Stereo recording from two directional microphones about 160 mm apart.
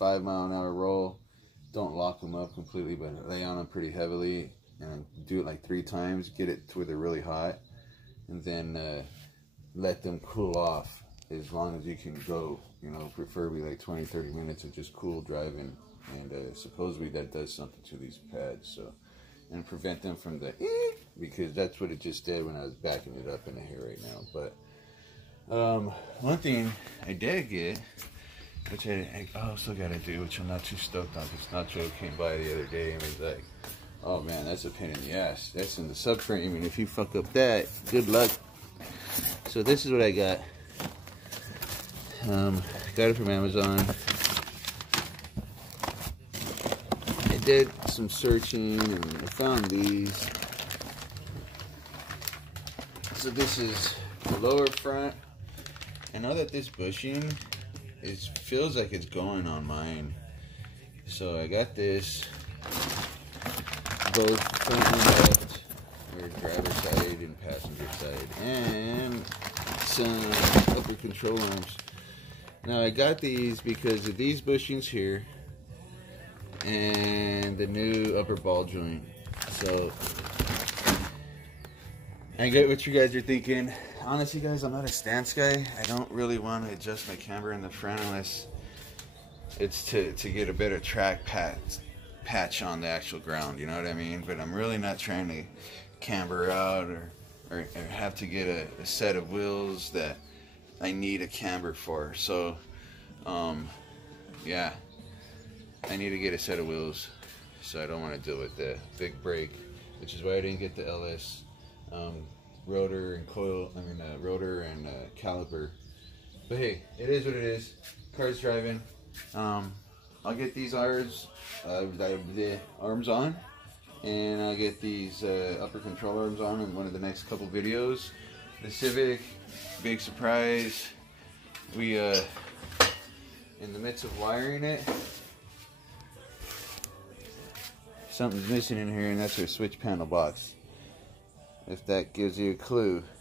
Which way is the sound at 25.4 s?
35° left (ahead or behind).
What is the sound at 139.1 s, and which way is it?
Speech, 20° left (ahead or behind).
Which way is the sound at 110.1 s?
40° left (ahead or behind).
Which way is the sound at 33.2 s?
30° left (ahead or behind).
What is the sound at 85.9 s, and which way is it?
Speech, centre (ahead or behind).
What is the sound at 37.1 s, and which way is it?
Speech, 10° left (ahead or behind).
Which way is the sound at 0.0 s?
30° left (ahead or behind).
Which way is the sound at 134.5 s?
25° left (ahead or behind).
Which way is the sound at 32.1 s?
5° left (ahead or behind).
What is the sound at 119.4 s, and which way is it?
Music, 10° left (ahead or behind).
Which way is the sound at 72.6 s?
50° left (ahead or behind).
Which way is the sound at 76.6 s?
50° left (ahead or behind).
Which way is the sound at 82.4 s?
55° left (ahead or behind).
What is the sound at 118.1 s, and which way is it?
Speech, 55° left (ahead or behind).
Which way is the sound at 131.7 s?
Centre (ahead or behind).